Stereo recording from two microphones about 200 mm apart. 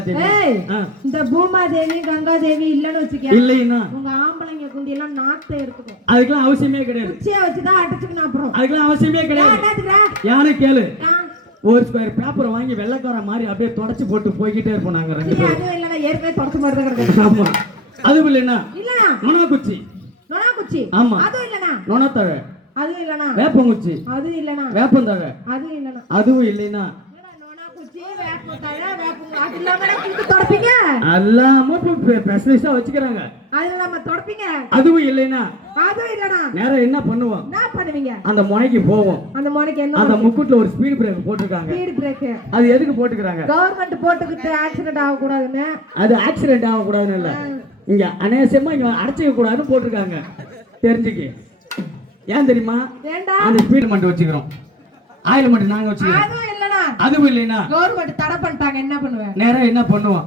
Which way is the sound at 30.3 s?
40° right (ahead or behind).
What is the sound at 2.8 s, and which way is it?
A man's voice, 35° right (ahead or behind).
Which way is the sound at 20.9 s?
40° right (ahead or behind).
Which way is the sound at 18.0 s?
25° right (ahead or behind).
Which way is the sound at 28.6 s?
30° right (ahead or behind).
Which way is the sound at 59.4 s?
20° right (ahead or behind).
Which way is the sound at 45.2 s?
45° right (ahead or behind).